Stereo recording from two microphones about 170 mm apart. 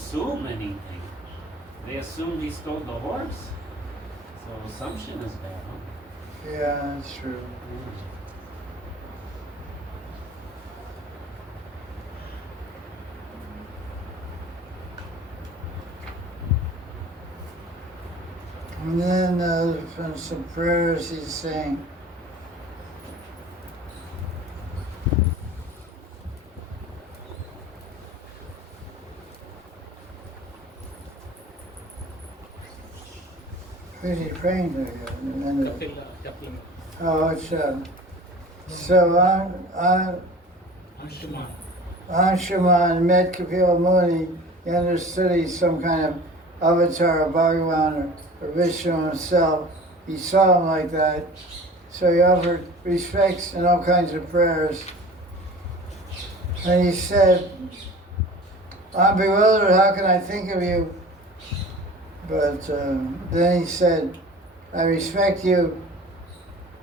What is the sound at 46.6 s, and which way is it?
A man's voice, 50° right (ahead or behind).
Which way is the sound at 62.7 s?
55° right (ahead or behind).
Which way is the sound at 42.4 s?
50° right (ahead or behind).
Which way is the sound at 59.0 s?
50° right (ahead or behind).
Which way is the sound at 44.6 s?
50° right (ahead or behind).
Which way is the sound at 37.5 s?
40° right (ahead or behind).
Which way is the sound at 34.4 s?
50° right (ahead or behind).